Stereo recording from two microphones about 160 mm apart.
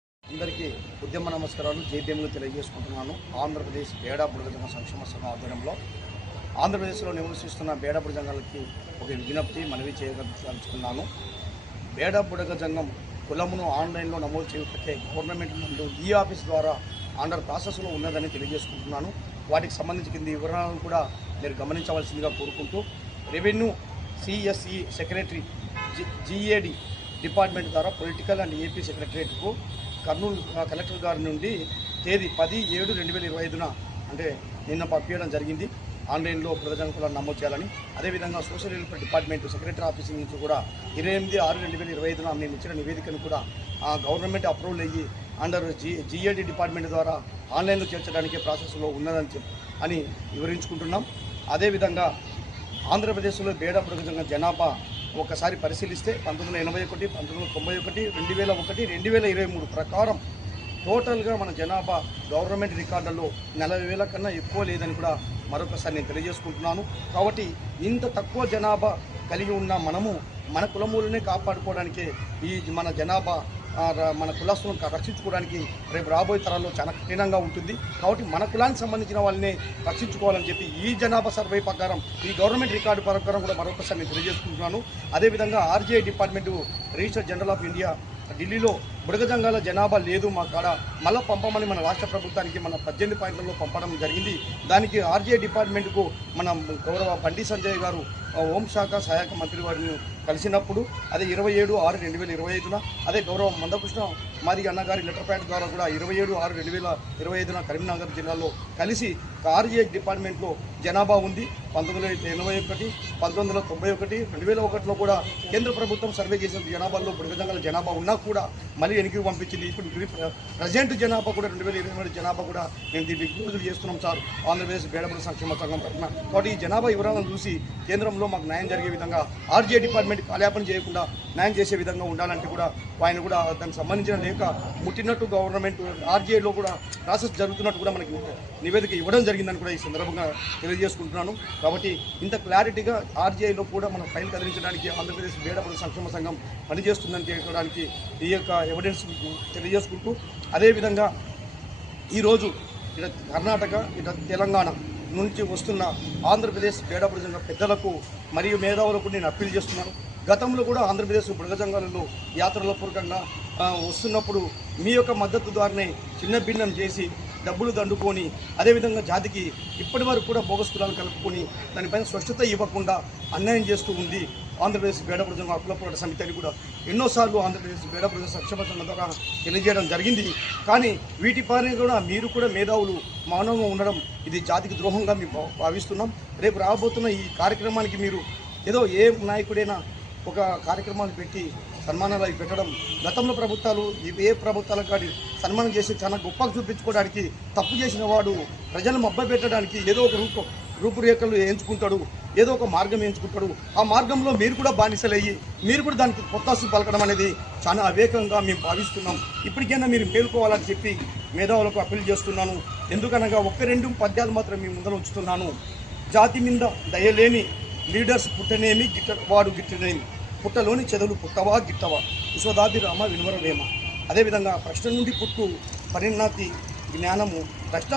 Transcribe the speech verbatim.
అందరికీ ఉద్యమ నమస్కారాలు జేబీఎంలు తెలియజేసుకుంటున్నాను. ఆంధ్రప్రదేశ్ బేడా బుడగజంగ సంక్షేమ సంఘం ఆధ్వర్యంలో ఆంధ్రప్రదేశ్లో నివసిస్తున్న బేడా బుడగజంగాలకి ఒక విజ్ఞప్తి మనవి చేయదలుచుకున్నాను. బేడా బుడగజంగం కులమును ఆన్లైన్లో నమోదు చేయకపోతే గవర్నమెంట్ నుండి ఈ ఆఫీస్ ద్వారా అండర్ ప్రాసెస్లో ఉన్నదని తెలియజేసుకుంటున్నాను. వాటికి సంబంధించి కింది వివరాలను కూడా మీరు గమనించవలసిందిగా కోరుకుంటూ, revenue CSE secretary G GAD department ద్వారా political and AP సెక్రటరియట్కు Kurnool collector గారి నుండి తేదీ పది ఏడు రెండు వేల ఇరవై ఐదున అంటే నిన్న పంపించడం జరిగింది. ఆన్లైన్లో బుడగజంగ కులాన్ని నమోదు చేయాలని. అదేవిధంగా social welfare department secretary office నుంచి కూడా ఇరవై ఎనిమిది ఆరు రెండు వేల ఇరవై ఐదున మేము ఇచ్చిన నివేదికను కూడా గవర్నమెంట్ అప్రూవల్ అయ్యి అండర్ జి జిఏడి డిపార్ట్మెంట్ ద్వారా ఆన్లైన్లో చేర్చడానికి ప్రాసెస్లో ఉన్నదని చెప్పి అని వివరించుకుంటున్నాం. అదేవిధంగా ఆంధ్రప్రదేశ్లో బేడా బుడగజంగ జనాభా ఒకసారి పరిశీలిస్తే పంతొమ్మిది వందల ఎనభై ఒకటి పంతొమ్మిది వందల తొంభై ఒకటి రెండు వేల ఒకటి రెండు వేల ఇరవై మూడు ప్రకారం టోటల్గా మన జనాభా గవర్నమెంట్ రికార్డుల్లో నలభై వేల కన్నా ఎక్కువ లేదని కూడా మరొకసారి నేను తెలియజేసుకుంటున్నాను. కాబట్టి ఇంత తక్కువ జనాభా కలిగి ఉన్న మనము మన కులమూలనే కాపాడుకోవడానికి ఈ మన జనాభా మన కులస్తులను రక్షించుకోవడానికి రేపు రాబోయే తరాల్లో చాలా కఠినంగా ఉంటుంది. కాబట్టి మన కులానికి సంబంధించిన వాళ్ళని రక్షించుకోవాలని చెప్పి ఈ జనాభా సర్వే ప్రకారం ఈ గవర్నమెంట్ రికార్డు ప్రకారం కూడా మరొకసారి నేను తెలియజేసుకుంటున్నాను. అదేవిధంగా RGI department register general of India ఢిల్లీలో బుడగజంగాల జనాభా లేదు మా కాడ మళ్ళీ పంపమని మన రాష్ట్ర ప్రభుత్వానికి మన పద్దెనిమిది పాయింట్లలో పంపడం జరిగింది. దానికి ఆర్జీఐ డిపార్ట్మెంట్కు మన గౌరవ బండి సంజయ్ గారు హోంశాఖ సహాయక మంత్రి వారిని కలిసినప్పుడు అదే ఇరవై ఏడు ఆరు రెండు వేల ఇరవై ఐదున అదే గౌరవ మందకృష్ణ మాది అన్నగారి లెటర్ ప్యాడ్ ద్వారా కూడా ఇరవై ఏడు ఆరు రెండు వేల ఇరవై ఐదున కరీంనగర్ జిల్లాలో కలిసి ఆర్జీఐ డిపార్ట్మెంట్లో జనాభా ఉంది. పంతొమ్మిది వందల ఎనభై ఒకటి పంతొమ్మిది వందల తొంభై ఒకటి రెండు వేల ఒకటిలో కూడా కేంద్ర ప్రభుత్వం సర్వే చేసిన జనాభాలో బుడగజంగాల జనాభా ఉన్నా కూడా మళ్ళీ వెనక్కి పంపించింది. ఇప్పుడు ప్రజెంట్ జనాభా కూడా రెండు వేల ఇరవై మూడు జనాభా కూడా మేము దీన్ని విజ్ఞప్తులు చేస్తున్నాం సార్ ఆంధ్రప్రదేశ్ బేడా బుడగ సంక్షేమ సంఘం తరఫున. కాబట్టి ఈ జనాభా వివరాలను చూసి కేంద్రంలో మాకు న్యాయం జరిగే విధంగా ఆర్జీఐ డిపార్ట్మెంట్ కాలయాపన చేయకుండా న్యాయం చేసే విధంగా ఉండాలంటే కూడా ఆయన కూడా దానికి సంబంధించిన లేక ముట్టినట్టు గవర్నమెంట్ ఆర్జీఐలో కూడా ప్రాసెస్ జరుగుతున్నట్టు కూడా మనకి నివేదిక ఇవ్వడం జరిగిందని కూడా ఈ సందర్భంగా తెలియజేసుకుంటున్నాను. కాబట్టి ఇంత క్లారిటీగా ఆర్జీఐలో కూడా మనం ఫైల్ కదిలించడానికి ఆంధ్రప్రదేశ్ బేడా బుడగ సంక్షేమ సంఘం పనిచేస్తుందని చెప్పడానికి ఈ యొక్క ఎవిడెన్స్ తెలియజేసుకుంటూ, అదేవిధంగా ఈరోజు ఇట కర్ణాటక ఇట తెలంగాణ నుంచి వస్తున్న ఆంధ్రప్రదేశ్ బేడా బుడగజంగ పెద్దలకు మరియు మేధావులకు నేను అప్పీల్ చేస్తున్నాను. గతంలో కూడా ఆంధ్రప్రదేశ్ బుడగజంగాలలో యాత్రల పూర్వకంగా వస్తున్నప్పుడు మీ యొక్క మద్దతు ద్వారానే చిన్న భిన్నం చేసి డబ్బులు దండుకొని అదేవిధంగా జాతికి ఇప్పటి వరకు కూడా బోగస్ కులాలు కలుపుకొని దానిపైన స్పష్టత ఇవ్వకుండా అన్యాయం చేస్తూ ఉంది ఆంధ్రప్రదేశ్ బేడా బుడగజంగ హక్కుల పోరాట సమితి అని కూడా ఎన్నోసార్లు ఆంధ్రప్రదేశ్ బేడా బుడగ సంక్షేమ సంఘం ద్వారా తెలియజేయడం జరిగింది. కానీ వీటిపైన కూడా మీరు కూడా మేధావులు మౌనంగా ఉండడం ఇది జాతికి ద్రోహంగా మేము భావిస్తున్నాం. రేపు రాబోతున్న ఈ కార్యక్రమానికి మీరు ఏదో ఏ నాయకుడైనా ఒక కార్యక్రమాలు పెట్టి సన్మానాలు అవి పెట్టడం గతంలో ప్రభుత్వాలు ఏ ప్రభుత్వాలకు కానీ సన్మానం చేసి చాలా గొప్పగా చూపించుకోవడానికి తప్పు చేసిన వాడు ప్రజలను మభ్యపెట్టడానికి ఏదో ఒక రూపం రూపురేఖలు ఎంచుకుంటాడు, ఏదో ఒక మార్గం ఎంచుకుంటాడు. ఆ మార్గంలో మీరు కూడా బానిసలయ్యి మీరు కూడా దానికి కొత్తాసు పలకడం అనేది చాలా అవేకంగా మేము భావిస్తున్నాం. ఇప్పటికైనా మీరు మేలుకోవాలని చెప్పి మేధావులకు అప్పీల్ చేస్తున్నాను. ఎందుకనగా ఒక రెండు పద్యాలు మాత్రం మీ ముందర ఉంచుతున్నాను. జాతి మీద దయలేని లీడర్స్ పుట్టనేమి గిట్ట వాడు గిట్టనేమి పుట్టలోని చెదలు పుట్టవా గిట్టవా విశ్వదాభిరామ వినువరవేమ. అదేవిధంగా ప్రశ్న నుండి పుట్టు పరిణతి జ్ఞానము ప్రశ్న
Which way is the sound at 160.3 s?
Centre (ahead or behind).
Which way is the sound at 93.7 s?
Centre (ahead or behind).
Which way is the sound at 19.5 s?
Centre (ahead or behind).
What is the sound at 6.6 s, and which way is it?
Speech, centre (ahead or behind).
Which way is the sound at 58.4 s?
5° right (ahead or behind).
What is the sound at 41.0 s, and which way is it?
Speech, centre (ahead or behind).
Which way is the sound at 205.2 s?
5° right (ahead or behind).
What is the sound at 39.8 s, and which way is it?
Speech, centre (ahead or behind).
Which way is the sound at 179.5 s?
10° right (ahead or behind).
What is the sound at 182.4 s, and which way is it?
A man's voice, centre (ahead or behind).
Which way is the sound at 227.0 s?
15° right (ahead or behind).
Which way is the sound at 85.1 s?
Centre (ahead or behind).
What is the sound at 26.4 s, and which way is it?
Speech, centre (ahead or behind).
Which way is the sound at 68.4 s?
Centre (ahead or behind).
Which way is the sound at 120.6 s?
Centre (ahead or behind).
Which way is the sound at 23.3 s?
Centre (ahead or behind).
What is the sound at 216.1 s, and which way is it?
A man's voice, 5° right (ahead or behind).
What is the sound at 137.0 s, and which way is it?
A man's voice, centre (ahead or behind).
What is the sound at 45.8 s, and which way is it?
A man's voice, centre (ahead or behind).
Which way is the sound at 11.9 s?
Centre (ahead or behind).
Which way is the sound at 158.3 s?
Centre (ahead or behind).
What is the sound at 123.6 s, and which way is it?
A man's voice, centre (ahead or behind).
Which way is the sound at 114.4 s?
5° right (ahead or behind).